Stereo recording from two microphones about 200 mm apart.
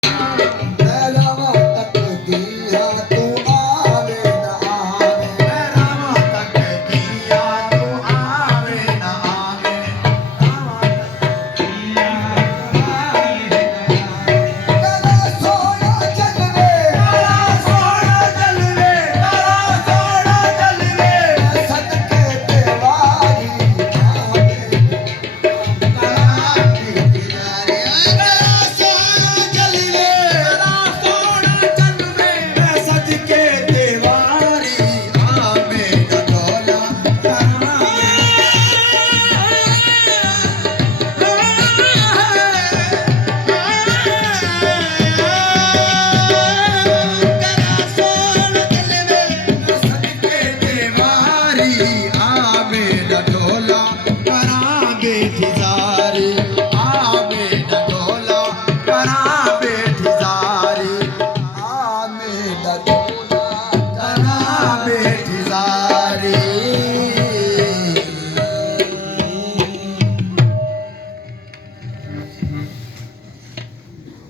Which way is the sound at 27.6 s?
50° right (ahead or behind).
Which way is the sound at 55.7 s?
35° right (ahead or behind).